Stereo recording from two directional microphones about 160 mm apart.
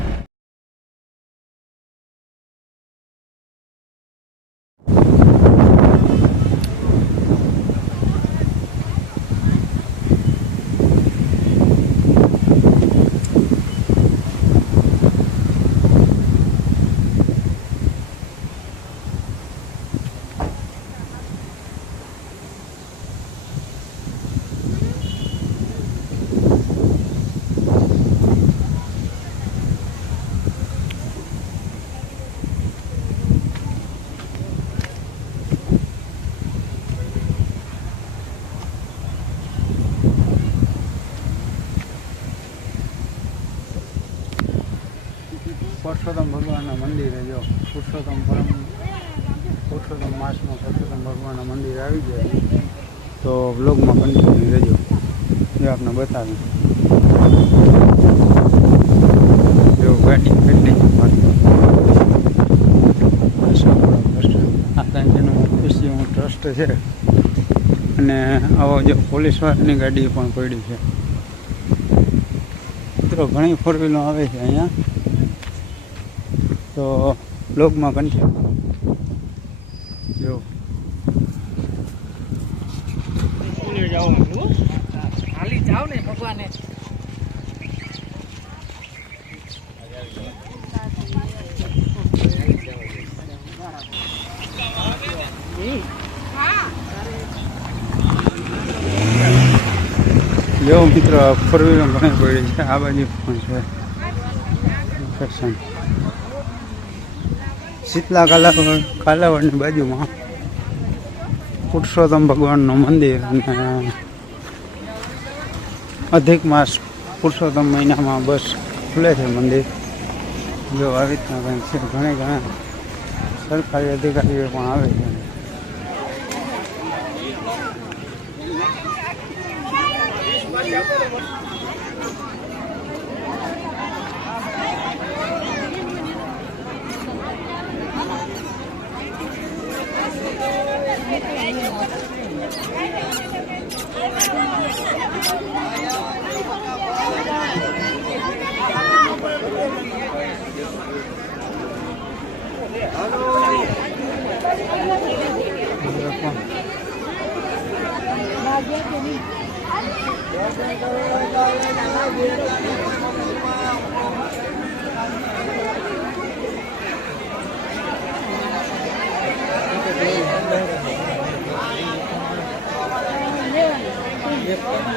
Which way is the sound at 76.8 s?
30° left (ahead or behind).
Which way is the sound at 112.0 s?
20° left (ahead or behind).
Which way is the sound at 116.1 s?
30° left (ahead or behind).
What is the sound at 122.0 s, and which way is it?
Speech, 20° left (ahead or behind).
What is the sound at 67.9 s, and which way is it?
Speech, 10° left (ahead or behind).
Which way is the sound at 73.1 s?
5° right (ahead or behind).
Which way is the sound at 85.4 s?
Centre (ahead or behind).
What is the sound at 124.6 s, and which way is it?
Speech, centre (ahead or behind).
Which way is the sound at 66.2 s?
15° left (ahead or behind).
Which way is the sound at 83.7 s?
55° right (ahead or behind).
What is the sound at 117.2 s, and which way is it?
Speech, 35° left (ahead or behind).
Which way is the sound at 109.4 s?
15° left (ahead or behind).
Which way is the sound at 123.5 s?
15° left (ahead or behind).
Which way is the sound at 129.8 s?
55° left (ahead or behind).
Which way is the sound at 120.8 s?
10° left (ahead or behind).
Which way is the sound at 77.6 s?
10° left (ahead or behind).